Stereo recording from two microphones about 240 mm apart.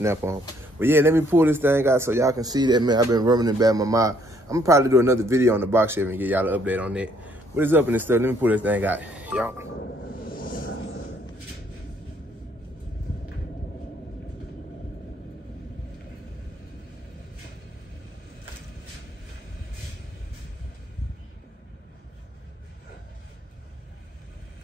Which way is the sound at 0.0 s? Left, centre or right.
Centre.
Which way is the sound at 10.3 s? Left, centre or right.
Left.